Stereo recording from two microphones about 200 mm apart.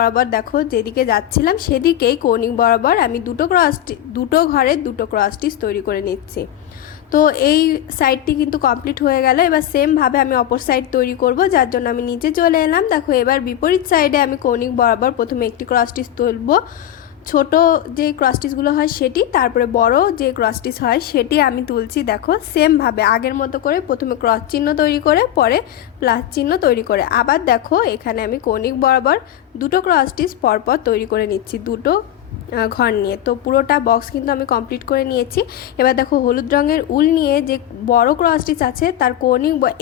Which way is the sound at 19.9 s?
45° left (ahead or behind).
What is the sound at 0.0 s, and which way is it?
A woman's voice, 45° left (ahead or behind).